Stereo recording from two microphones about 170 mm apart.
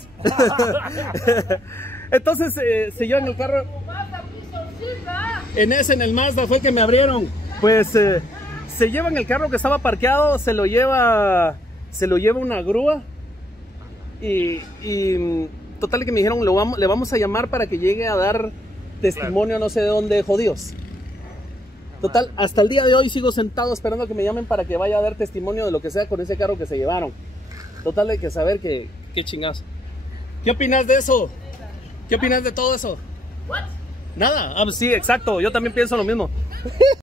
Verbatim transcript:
Entonces eh, se llevan el carro. En ese, en el Mazda fue que me abrieron. Pues eh, se llevan el carro que estaba parqueado, se lo lleva, se lo lleva una grúa. Y, y total que me dijeron, lo vamos, le vamos a llamar para que llegue a dar testimonio, claro. No sé de dónde, jodidos. Total, hasta el día de hoy sigo sentado esperando que me llamen para que vaya a dar testimonio de lo que sea con ese carro que se llevaron. Total, hay que saber que, qué chingazo. ¿Qué opinas de eso? ¿Qué opinas de todo eso? What? Nada, ah, sí, exacto, yo también pienso lo mismo.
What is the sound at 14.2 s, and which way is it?
Speech, 15° left (ahead or behind).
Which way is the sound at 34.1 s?
55° left (ahead or behind).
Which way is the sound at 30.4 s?
45° left (ahead or behind).